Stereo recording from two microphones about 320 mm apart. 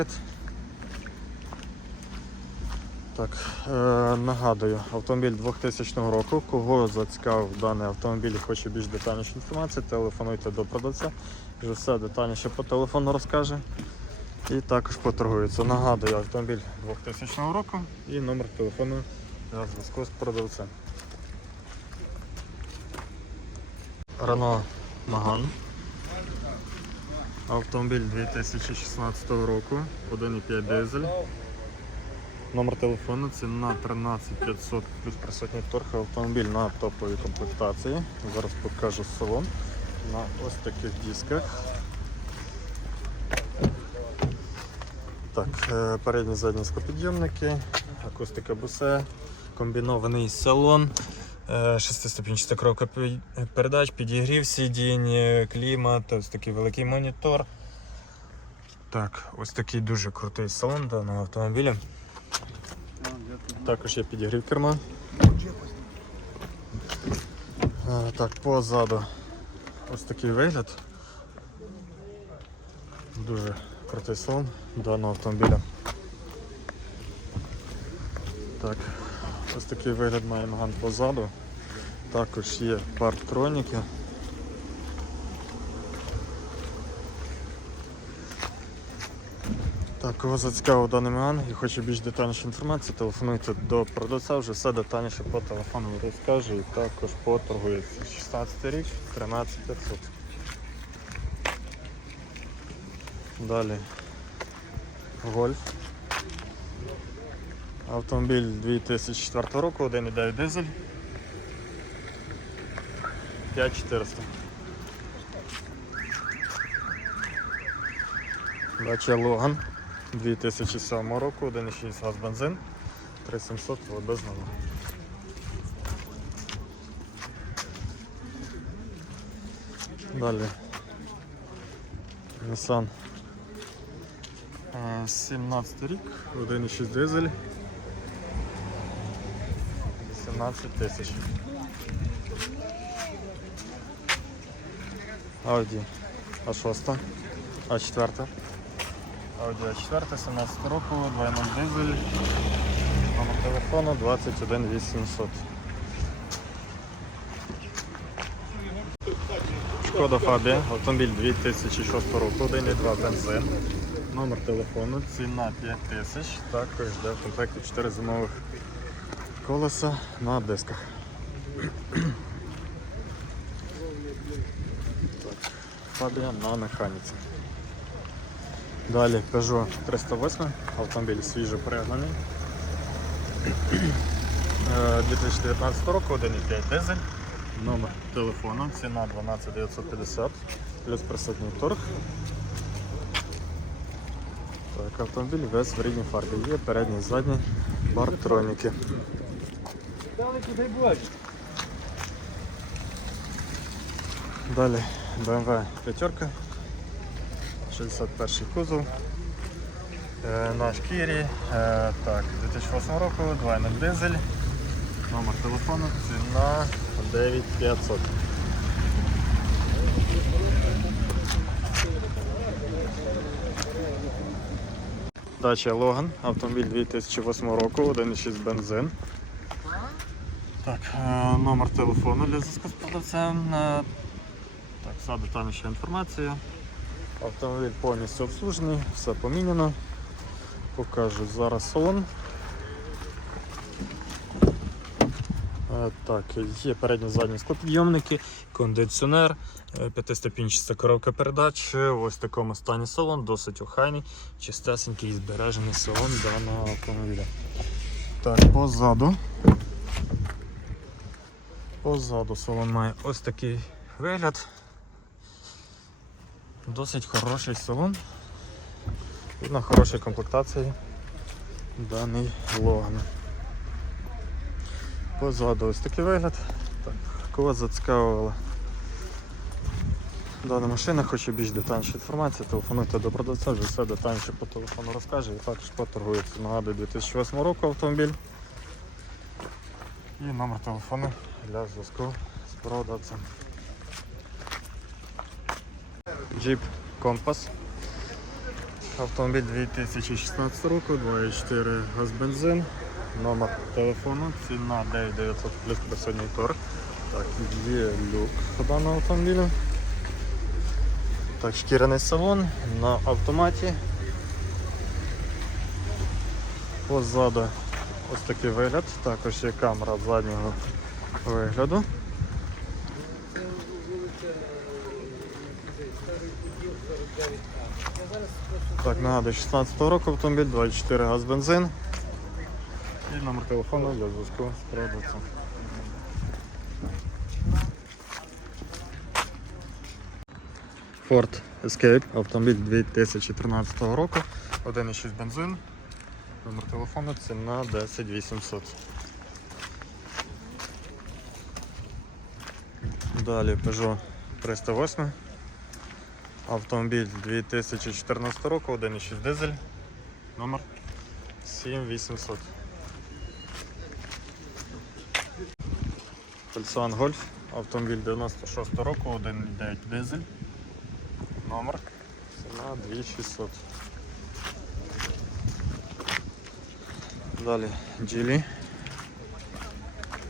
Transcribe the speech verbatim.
Так, е, нагадую, автомобіль двохтисячного року. Кого зацікавив даний автомобіль і хоче більш детальнішу інформацію, телефонуйте до продавця, вже все детальніше по телефону розкаже і також поторгується. Нагадую, автомобіль двохтисячного року і номер телефону на зв'язку з продавцем. Renault Megane. Автомобіль дві тисячі шістнадцятого року, один і п'ять дизель. Номер телефону, ціна тринадцять п'ятсот плюс присутній торг. Автомобіль на топовій комплектації. Зараз покажу салон на ось таких дисках. Так, передні задні склопідйомники, акустика Bose, комбінований салон, шестиступінчата коробка передач, підігрів сидінь, клімат, ось такий великий монітор. Так, ось такий дуже крутий салон даного автомобіля. Також є підігрів керма. Так, позаду ось такий вигляд. Дуже крутий салон даного автомобіля. Так, ось такий вигляд має Megane позаду. Також є парктроніки. Так, кого зацікавив даний Megane і хоче більш детальнішу інформацію, телефонуйте до продавця, вже все детальніше по телефону розкаже і також поторгується. шістнадцятий рік, тринадцять п'ятсот. Далі Golf. Автомобіль дві тисячі четвертого року, один і дев'ять дизель. п'ять чотириста. Dacia Logan дві тисячі сьомого року, один і шість газ бензин, три сімсот без налогу. Далі Nissan сімнадцятий рік, один і шість дизель, вісімнадцять тисяч. Audi а шість, а чотири. Audi а чотири сімнадцятого року, два ноль дизель, номер телефону двадцять один вісімсот. Шкода Фабія, автомобіль дві тисячі шостого року, один і два бензин, номер телефону, ціна п'ять тисяч, також йде в комплекті чотири зимових колеса на дисках. Фабія на механіці. Далі Peugeot триста вісім, автомобіль свіжо пригнаний. дві тисячі дев'ятнадцятого року, один і п'ять дизель, номер телефону, ціна дванадцять дев'ятсот п'ятдесят, плюс присутній торг. Так, автомобіль весь в рідній фарбі, є передні і задні парктроніки. Дай Боже. Далі бе ем ве п'ятерка, шістдесят перший кузов, е, на шкірі, е, так, дві тисячі восьмого року, два нуль дизель, номер телефону, ціна дев'ять тисяч п'ятсот. Dacia Logan, автомобіль дві тисячі восьмого року, один нуль шість бензин. Так, номер телефону для зв'язку з продавцем. Так, ззаду там ще інформація. Автомобіль повністю обслужений, все поміняно. Покажу зараз салон. Так, є передні задні склопідйомники, кондиціонер, п'ятиступінчаста коробка передач. Ось в такому стані салон, досить охайний, чистесенький і збережений салон даного автомобіля. Так, позаду. Позаду салон має ось такий вигляд. Досить хороший салон і на хорошій комплектації даний Logan. Позаду ось такий вигляд. Так, кого зацікавила дана машина, хоче більш детальніше інформації, телефонуйте до продавця, вже все детальніше по телефону розкаже і також поторгується. Нагадую, дві тисячі восьмого року автомобіль. І номер телефону для зв'язку з продавцем. Jeep Compass. Автомобіль дві тисячі шістнадцятого року, два і чотири газ бензин. Номер телефону, ціна дев'ять тисяч дев'ятсот плюс присутній торг. Так, є люк по даному автомобілю. Так, шкіряний салон на автоматі. Позаду ось такий вигляд, також є камера заднього вигляду. Так, нагадую, шістнадцятого року автомобіль, два і чотири газ бензин. І номер телефону для зв'язку з продавцем. Ford Escape, автомобіль дві тисячі тринадцятого року, один і шість бензин. Номер телефону, ціна десять тисяч вісімсот. Далі Peugeot триста вісім. Автомобіль дві тисячі чотирнадцятого року, один і шість дизель. Номер сім тисяч вісімсот. Volkswagen Golf, автомобіль дев'яносто шостого року, один і дев'ять дизель. Номер, ціна дві тисячі шістсот. Далі Geely,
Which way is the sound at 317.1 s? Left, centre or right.
Centre.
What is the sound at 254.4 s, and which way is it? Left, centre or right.
Speech, left.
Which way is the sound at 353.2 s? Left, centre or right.
Centre.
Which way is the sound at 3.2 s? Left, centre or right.
Centre.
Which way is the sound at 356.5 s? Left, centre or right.
Centre.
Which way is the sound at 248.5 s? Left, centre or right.
Left.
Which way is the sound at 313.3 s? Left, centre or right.
Centre.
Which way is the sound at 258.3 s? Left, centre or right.
Centre.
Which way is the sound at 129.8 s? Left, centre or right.
Centre.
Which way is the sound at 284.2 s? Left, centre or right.
Left.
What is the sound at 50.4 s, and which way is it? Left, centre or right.
Speech, left.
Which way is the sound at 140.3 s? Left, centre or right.
Centre.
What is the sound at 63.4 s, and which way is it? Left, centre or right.
Speech, centre.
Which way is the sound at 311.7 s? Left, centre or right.
Centre.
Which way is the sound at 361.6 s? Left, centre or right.
Centre.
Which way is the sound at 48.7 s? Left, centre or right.
Left.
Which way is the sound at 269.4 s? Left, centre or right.
Centre.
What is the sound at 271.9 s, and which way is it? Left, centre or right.
Speech, centre.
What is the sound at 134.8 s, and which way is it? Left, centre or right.
Speech, centre.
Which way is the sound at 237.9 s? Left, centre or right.
Centre.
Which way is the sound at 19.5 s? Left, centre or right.
Centre.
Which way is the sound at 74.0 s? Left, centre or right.
Centre.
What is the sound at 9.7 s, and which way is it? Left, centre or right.
Speech, centre.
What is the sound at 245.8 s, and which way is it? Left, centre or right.
Speech, centre.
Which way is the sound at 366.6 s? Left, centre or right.
Centre.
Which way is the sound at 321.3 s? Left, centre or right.
Centre.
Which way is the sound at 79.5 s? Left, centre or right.
Centre.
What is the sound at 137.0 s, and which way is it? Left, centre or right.
Speech, left.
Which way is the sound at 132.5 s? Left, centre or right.
Centre.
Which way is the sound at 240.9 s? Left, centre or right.
Centre.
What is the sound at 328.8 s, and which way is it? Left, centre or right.
Speech, centre.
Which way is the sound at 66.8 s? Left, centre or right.
Centre.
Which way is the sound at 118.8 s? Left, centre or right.
Centre.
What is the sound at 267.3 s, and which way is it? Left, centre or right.
Speech, centre.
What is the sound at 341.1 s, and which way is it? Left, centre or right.
Speech, centre.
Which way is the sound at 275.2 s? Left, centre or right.
Centre.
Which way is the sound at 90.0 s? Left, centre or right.
Centre.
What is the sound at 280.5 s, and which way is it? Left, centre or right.
Speech, centre.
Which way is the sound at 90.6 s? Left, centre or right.
Centre.